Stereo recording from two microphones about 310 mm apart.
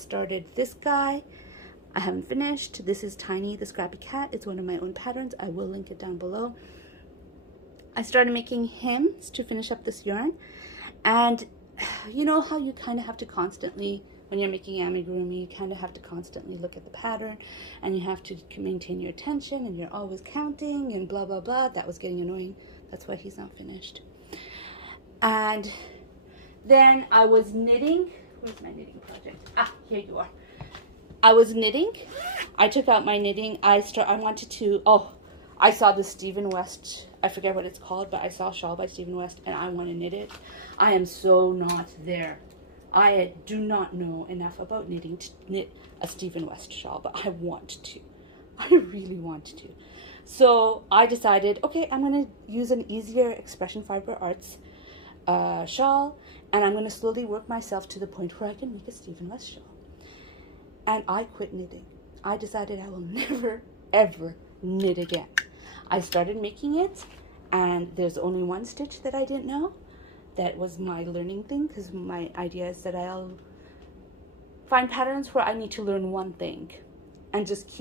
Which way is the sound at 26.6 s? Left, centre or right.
Right.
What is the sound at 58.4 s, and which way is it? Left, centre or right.
A woman's voice, centre.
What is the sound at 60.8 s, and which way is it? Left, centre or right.
A woman's voice, centre.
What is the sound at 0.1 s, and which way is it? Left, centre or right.
A woman's voice, centre.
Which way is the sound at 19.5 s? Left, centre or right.
Centre.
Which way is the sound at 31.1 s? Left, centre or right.
Centre.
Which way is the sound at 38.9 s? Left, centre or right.
Centre.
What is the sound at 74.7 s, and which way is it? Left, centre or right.
A woman's voice, centre.